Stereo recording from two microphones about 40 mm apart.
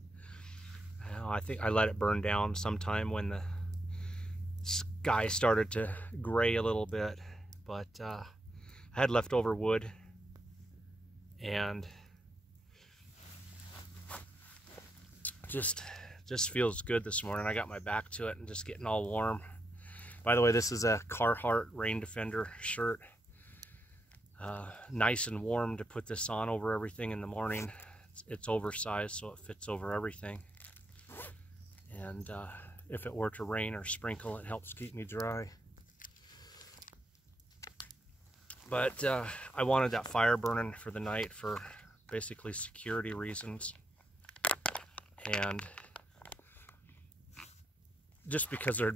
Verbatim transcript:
I think I let it burn down sometime when the sky started to gray a little bit, but uh, I had leftover wood, and just just feels good this morning. I got my back to it and just getting all warm. By the way, this is a Carhartt Rain Defender shirt. Uh, nice and warm to put this on over everything in the morning. It's, it's oversized, so it fits over everything. And uh, if it were to rain or sprinkle, it helps keep me dry. But uh, I wanted that fire burning for the night for basically security reasons. And just because there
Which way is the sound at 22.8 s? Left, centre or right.
Left.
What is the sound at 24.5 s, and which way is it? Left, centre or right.
Speech, left.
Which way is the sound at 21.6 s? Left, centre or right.
Left.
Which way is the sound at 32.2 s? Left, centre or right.
Left.